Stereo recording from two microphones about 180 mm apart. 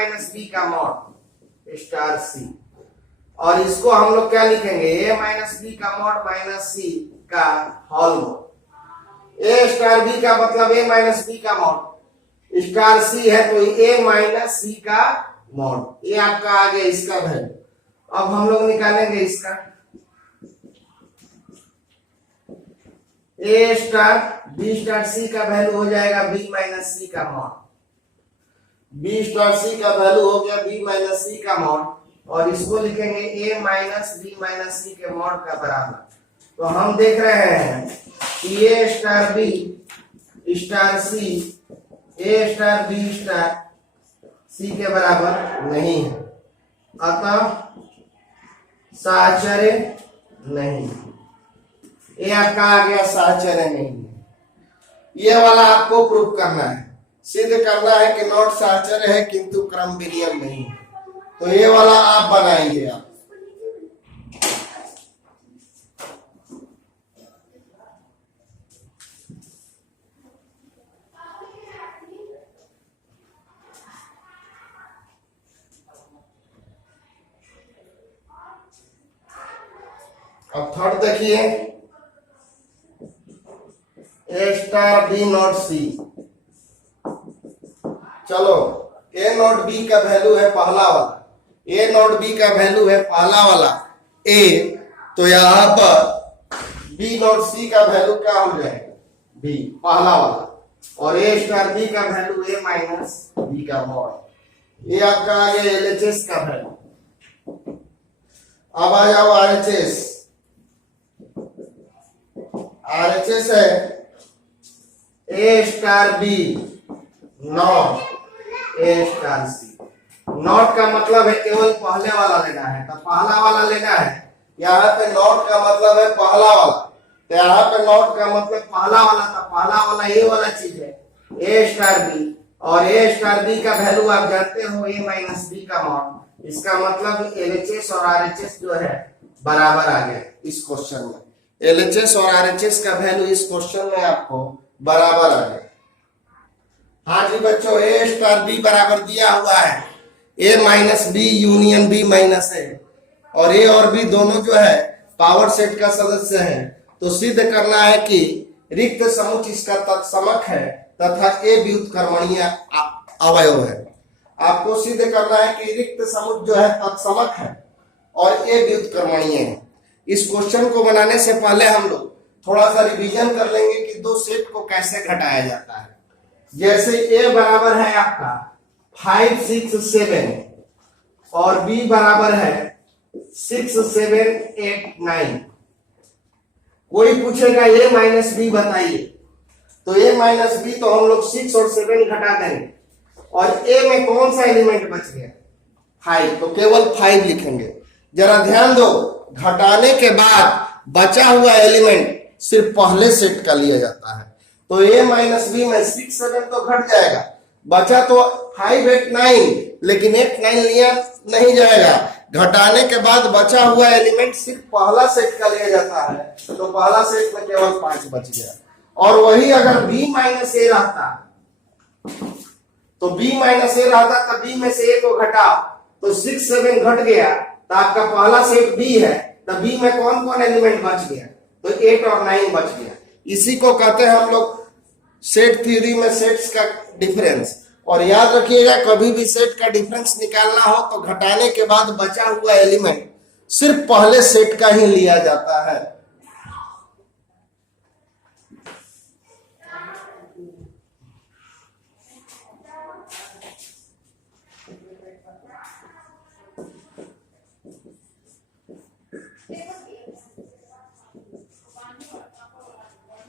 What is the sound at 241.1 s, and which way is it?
A man's voice, 40° left (ahead or behind).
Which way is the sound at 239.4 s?
35° left (ahead or behind).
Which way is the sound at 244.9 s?
40° left (ahead or behind).